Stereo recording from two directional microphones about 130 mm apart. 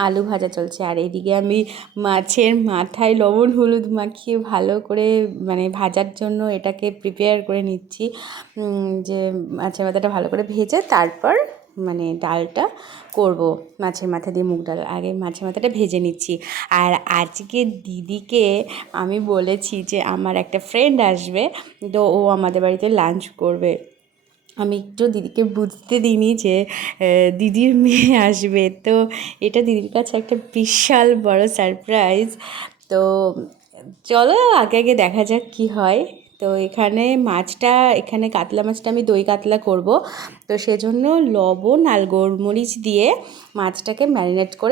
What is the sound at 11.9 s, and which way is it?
A woman's voice, 40° right (ahead or behind).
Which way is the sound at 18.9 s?
35° right (ahead or behind).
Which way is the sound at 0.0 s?
35° right (ahead or behind).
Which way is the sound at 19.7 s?
60° right (ahead or behind).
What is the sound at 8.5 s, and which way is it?
Speech, 25° right (ahead or behind).